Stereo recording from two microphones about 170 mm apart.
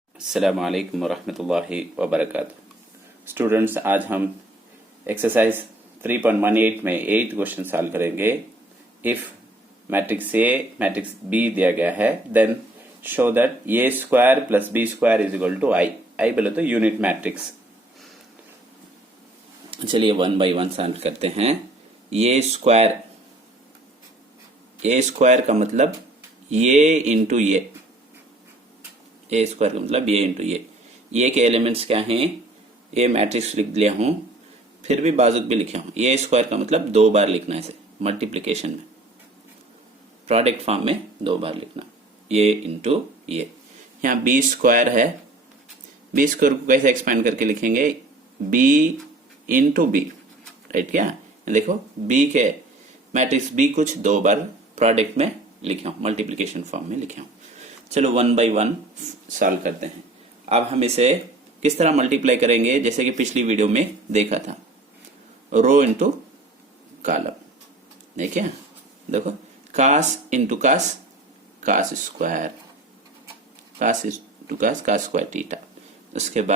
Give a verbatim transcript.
अस्सलामु अलैकुम वरहमतुल्लाहि वबरकातुह। स्टूडेंट्स, आज हम exercise three point one eight में एट क्वेश्चन सॉल्व करेंगे। If matrix A matrix B दिया गया है, then show that A square plus B square is equal to आई। आई बोले तो यूनिट मैट्रिक्स। चलिए वन बाई वन सॉल्व करते हैं। ए स्क्वायर, ए स्क्वायर का मतलब ए इंटू ए, ए स्क्वायर का मतलब ए इंटू ए। ए के एलिमेंट्स क्या हैं? ए मैट्रिक्स लिख लिया हूं, फिर भी बाजुक भी लिखा हूं। ए स्क्वायर का मतलब दो बार लिखना है, इसे मल्टीप्लीकेशन में, प्रोडक्ट फॉर्म में दो बार लिखना, ए इंटू ए। यहाँ बी स्क्वायर है, बी स्क्वायर को कैसे एक्सपेंड करके लिखेंगे? B into B, right? क्या देखो, बी के मैट्रिक्स बी कुछ दो बार प्रोडक्ट में लिखा हूं, मल्टीप्लीकेशन फॉर्म में लिखा हूं। चलो वन बाई वन सॉल्व करते हैं। अब हम इसे किस तरह मल्टीप्लाई करेंगे? जैसे कि पिछली वीडियो में देखा था, रो इंटू कॉलम। देखिए, देखो, कास इंटू कास, कास स्क्वायर, कास इंटू कास, कास स्क्वायर थीटा। उसके बाद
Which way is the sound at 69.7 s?
45° right (ahead or behind).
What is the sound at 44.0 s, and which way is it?
Speech, 50° right (ahead or behind).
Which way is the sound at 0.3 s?
Centre (ahead or behind).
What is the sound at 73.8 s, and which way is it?
Speech, 50° right (ahead or behind).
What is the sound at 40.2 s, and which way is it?
Speech, 40° right (ahead or behind).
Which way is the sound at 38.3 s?
40° right (ahead or behind).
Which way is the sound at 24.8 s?
45° right (ahead or behind).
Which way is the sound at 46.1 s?
50° right (ahead or behind).